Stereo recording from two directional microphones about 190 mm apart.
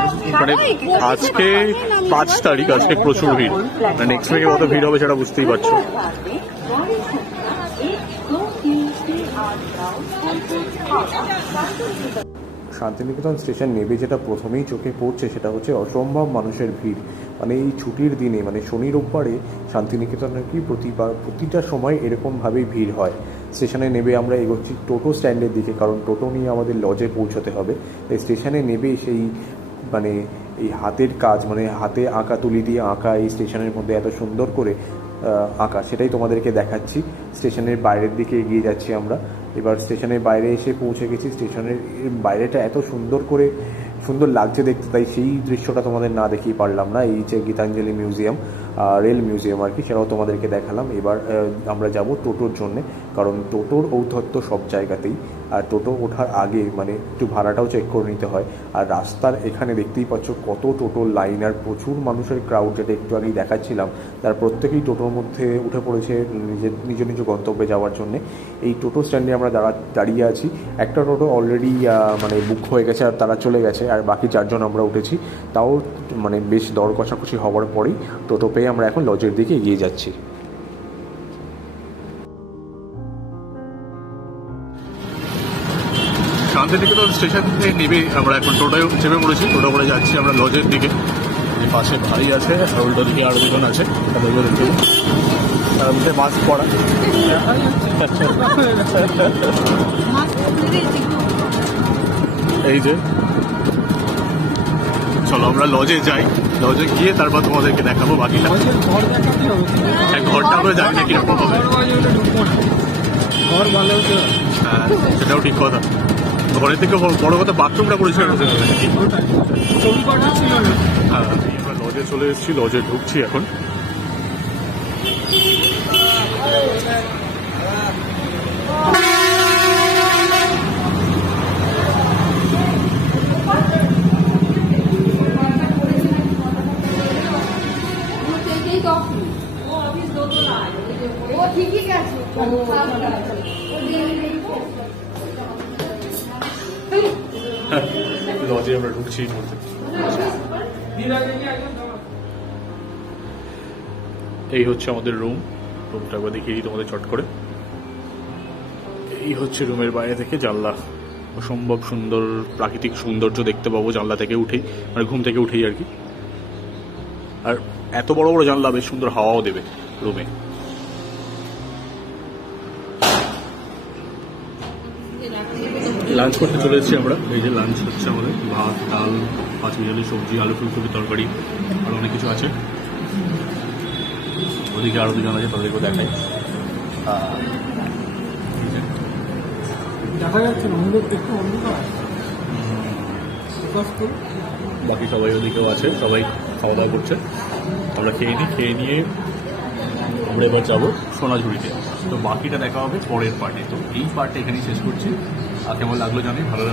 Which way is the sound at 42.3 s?
10° right (ahead or behind).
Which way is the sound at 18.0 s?
10° right (ahead or behind).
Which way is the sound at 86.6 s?
Centre (ahead or behind).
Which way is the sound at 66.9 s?
5° right (ahead or behind).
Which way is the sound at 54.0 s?
10° right (ahead or behind).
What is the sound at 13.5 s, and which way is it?
Speech, 15° right (ahead or behind).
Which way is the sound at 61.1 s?
10° right (ahead or behind).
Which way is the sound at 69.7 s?
5° left (ahead or behind).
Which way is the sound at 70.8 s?
10° right (ahead or behind).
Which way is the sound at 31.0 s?
10° right (ahead or behind).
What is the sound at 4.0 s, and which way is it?
Speech, 15° left (ahead or behind).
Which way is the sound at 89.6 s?
15° right (ahead or behind).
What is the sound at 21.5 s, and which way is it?
Speech, 10° right (ahead or behind).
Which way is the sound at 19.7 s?
10° right (ahead or behind).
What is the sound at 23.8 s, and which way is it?
A man's voice, 10° right (ahead or behind).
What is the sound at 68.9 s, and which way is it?
Speech, 10° right (ahead or behind).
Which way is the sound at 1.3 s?
10° left (ahead or behind).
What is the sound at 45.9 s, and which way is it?
Speech, 10° right (ahead or behind).